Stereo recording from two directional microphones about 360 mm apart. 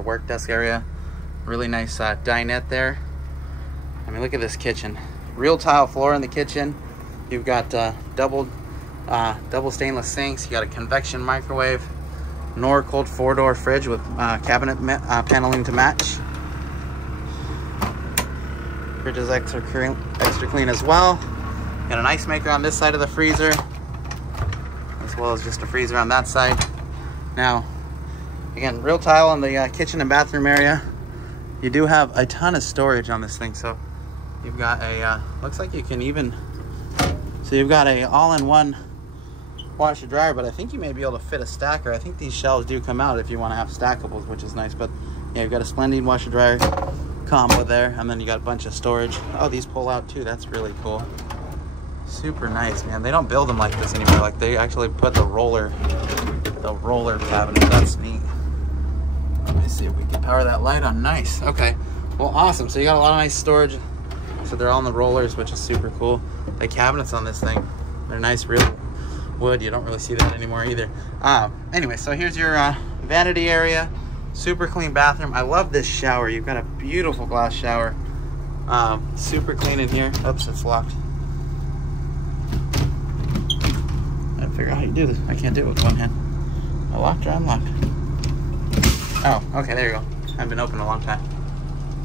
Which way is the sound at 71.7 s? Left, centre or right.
Centre.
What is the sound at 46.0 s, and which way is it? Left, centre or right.
Speech, centre.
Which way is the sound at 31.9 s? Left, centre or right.
Right.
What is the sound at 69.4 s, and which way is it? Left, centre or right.
A man's voice, right.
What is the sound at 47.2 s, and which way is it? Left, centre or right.
Speech, right.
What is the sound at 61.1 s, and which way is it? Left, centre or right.
Speech, right.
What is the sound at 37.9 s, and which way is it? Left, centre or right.
Speech, right.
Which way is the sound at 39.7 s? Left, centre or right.
Centre.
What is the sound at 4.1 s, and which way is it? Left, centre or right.
Speech, centre.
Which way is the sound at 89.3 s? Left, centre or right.
Centre.